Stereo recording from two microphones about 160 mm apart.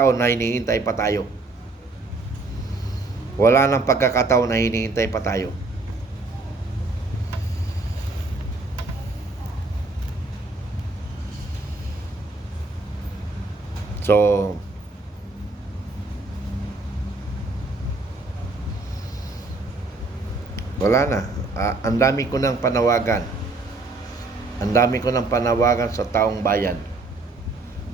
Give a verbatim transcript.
na hinihintay pa tayo. Wala nang pagkakataon na hinihintay pa tayo. So, wala na. Uh, ang dami ko ng panawagan. Ang dami ko ng panawagan sa taong bayan.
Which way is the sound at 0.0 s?
15° left (ahead or behind).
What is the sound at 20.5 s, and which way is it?
A man's voice, 15° left (ahead or behind).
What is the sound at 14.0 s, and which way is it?
A man's voice, 15° left (ahead or behind).